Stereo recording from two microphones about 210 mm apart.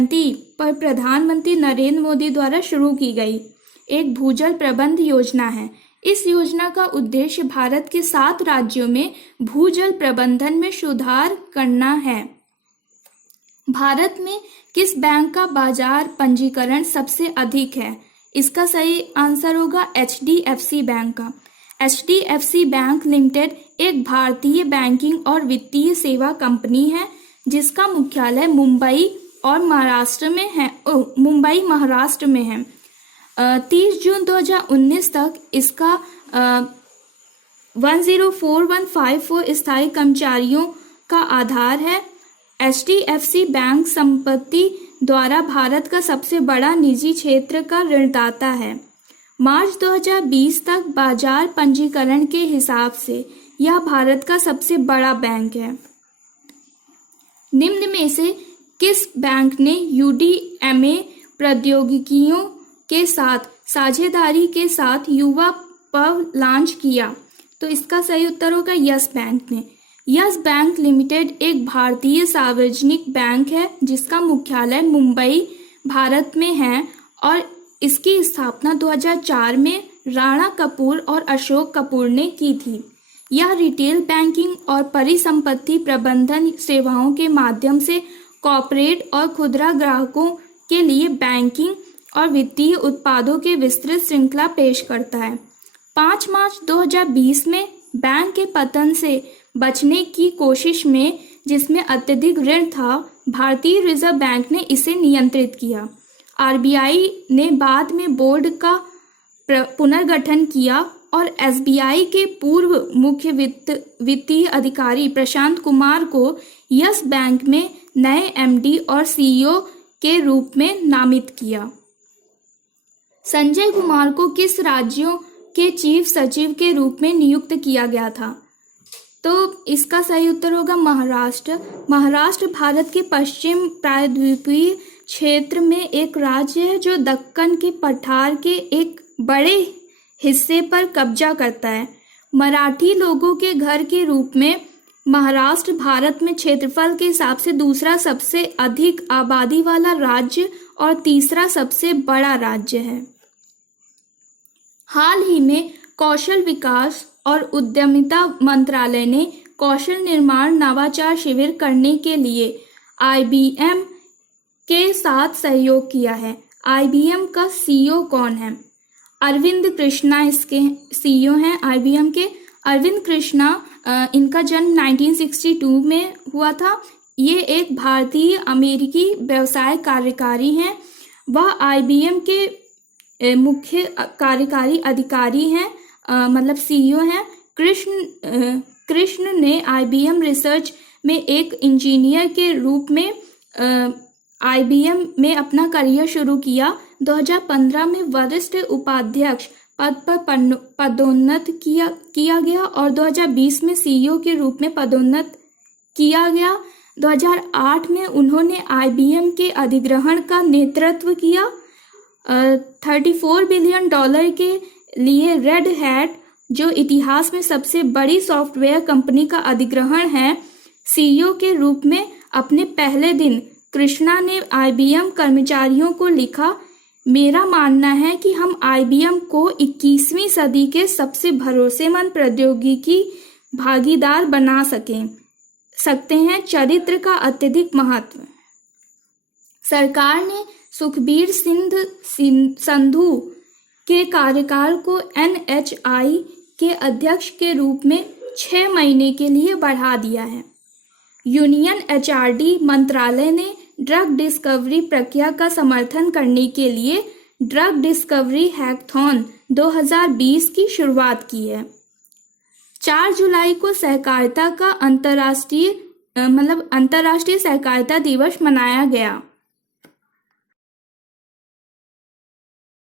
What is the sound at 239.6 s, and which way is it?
Speech, 50° right (ahead or behind).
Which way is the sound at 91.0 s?
55° right (ahead or behind).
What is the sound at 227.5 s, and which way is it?
Speech, 50° right (ahead or behind).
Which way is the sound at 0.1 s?
50° right (ahead or behind).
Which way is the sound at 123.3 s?
50° right (ahead or behind).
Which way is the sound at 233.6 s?
50° right (ahead or behind).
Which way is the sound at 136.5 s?
50° right (ahead or behind).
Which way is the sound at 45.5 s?
50° right (ahead or behind).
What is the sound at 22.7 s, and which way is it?
A woman's voice, 50° right (ahead or behind).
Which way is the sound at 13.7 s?
50° right (ahead or behind).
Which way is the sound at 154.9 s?
50° right (ahead or behind).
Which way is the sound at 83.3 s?
50° right (ahead or behind).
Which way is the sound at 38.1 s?
50° right (ahead or behind).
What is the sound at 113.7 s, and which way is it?
Speech, 50° right (ahead or behind).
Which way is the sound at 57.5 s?
55° right (ahead or behind).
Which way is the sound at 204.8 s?
50° right (ahead or behind).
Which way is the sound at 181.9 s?
55° right (ahead or behind).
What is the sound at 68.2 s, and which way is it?
A woman's voice, 50° right (ahead or behind).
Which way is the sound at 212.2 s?
50° right (ahead or behind).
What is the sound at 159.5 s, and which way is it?
A woman's voice, 50° right (ahead or behind).